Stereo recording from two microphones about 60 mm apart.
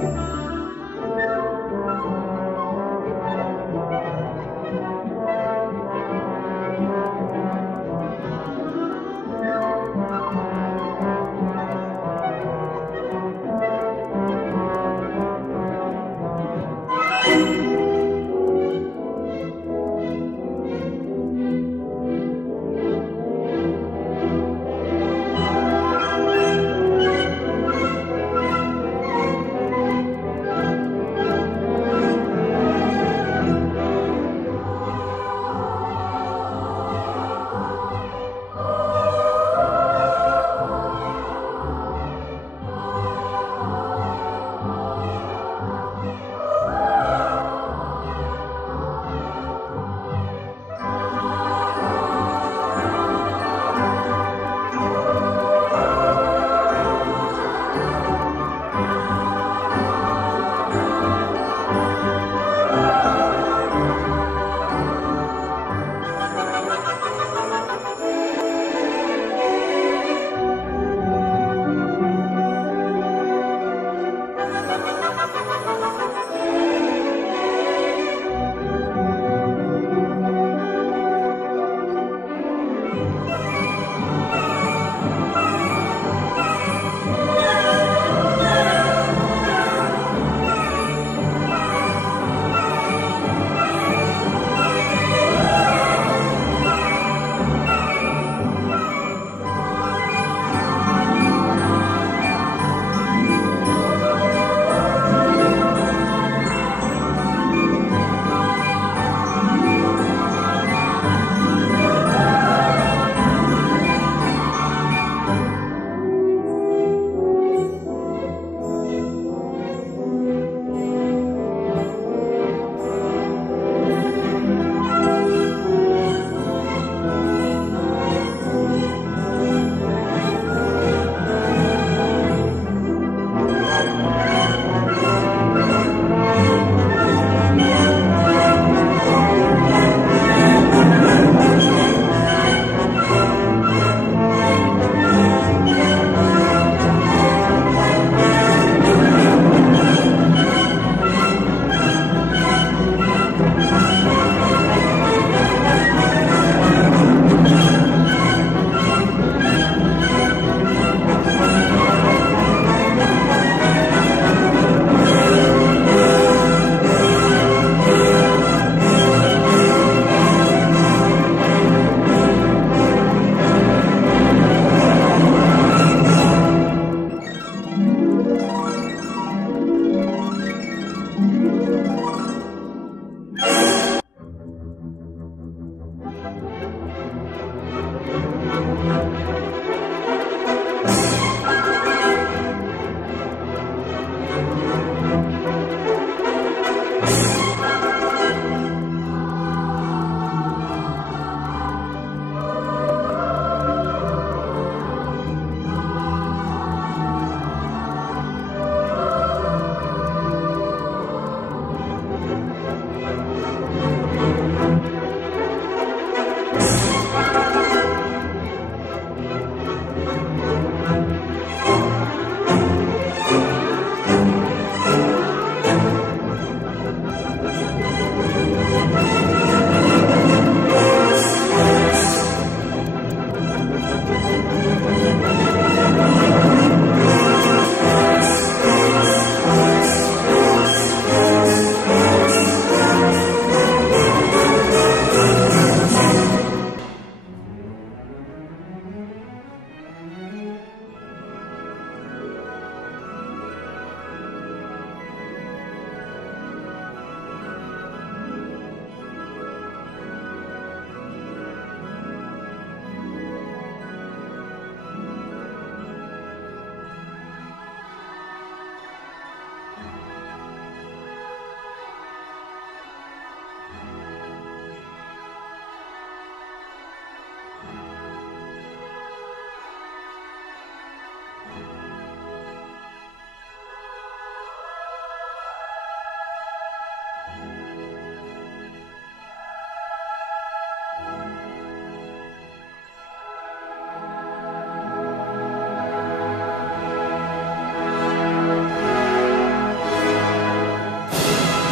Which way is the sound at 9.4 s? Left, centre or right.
Right.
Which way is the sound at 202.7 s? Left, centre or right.
Right.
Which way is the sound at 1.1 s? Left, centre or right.
Right.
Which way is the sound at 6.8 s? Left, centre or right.
Right.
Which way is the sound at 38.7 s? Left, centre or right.
Right.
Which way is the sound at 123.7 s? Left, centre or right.
Right.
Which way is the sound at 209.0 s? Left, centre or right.
Right.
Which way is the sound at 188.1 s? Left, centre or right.
Right.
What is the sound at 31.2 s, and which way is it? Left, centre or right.
Music, right.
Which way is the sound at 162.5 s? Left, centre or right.
Right.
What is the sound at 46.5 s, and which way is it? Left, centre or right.
Opera, right.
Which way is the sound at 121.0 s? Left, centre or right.
Right.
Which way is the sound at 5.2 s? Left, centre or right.
Right.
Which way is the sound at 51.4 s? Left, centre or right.
Right.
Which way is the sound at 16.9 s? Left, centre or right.
Right.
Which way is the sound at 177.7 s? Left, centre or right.
Right.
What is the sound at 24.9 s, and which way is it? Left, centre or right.
Music, right.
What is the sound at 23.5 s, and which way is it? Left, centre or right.
Music, right.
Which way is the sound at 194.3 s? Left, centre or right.
Right.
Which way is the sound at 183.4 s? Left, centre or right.
Right.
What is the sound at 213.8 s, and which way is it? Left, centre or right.
Music, right.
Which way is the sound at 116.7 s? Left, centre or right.
Right.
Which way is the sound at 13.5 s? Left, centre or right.
Right.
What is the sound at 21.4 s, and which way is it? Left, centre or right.
Music, right.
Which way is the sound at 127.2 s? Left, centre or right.
Right.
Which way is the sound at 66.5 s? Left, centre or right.
Right.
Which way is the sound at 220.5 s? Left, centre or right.
Right.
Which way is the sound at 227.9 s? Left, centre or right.
Right.